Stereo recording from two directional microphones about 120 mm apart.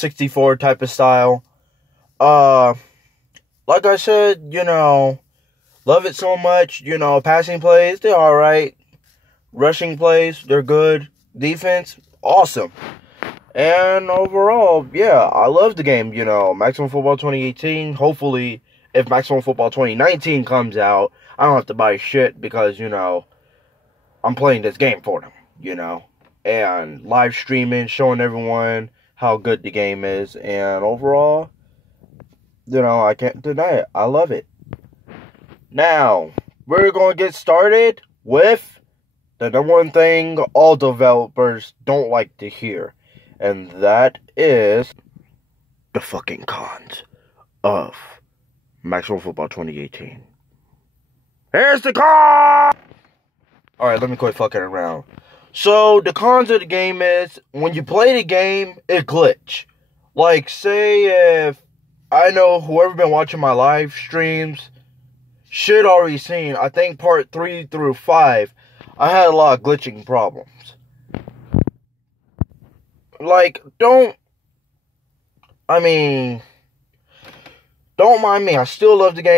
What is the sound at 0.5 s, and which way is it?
Speech, 25° right (ahead or behind).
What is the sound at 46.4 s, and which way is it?
Speech, 25° right (ahead or behind).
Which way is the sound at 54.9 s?
15° right (ahead or behind).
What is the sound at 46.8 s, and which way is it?
Whispering, 15° right (ahead or behind).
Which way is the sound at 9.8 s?
25° right (ahead or behind).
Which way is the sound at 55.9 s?
20° right (ahead or behind).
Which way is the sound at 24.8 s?
40° right (ahead or behind).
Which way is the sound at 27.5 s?
40° right (ahead or behind).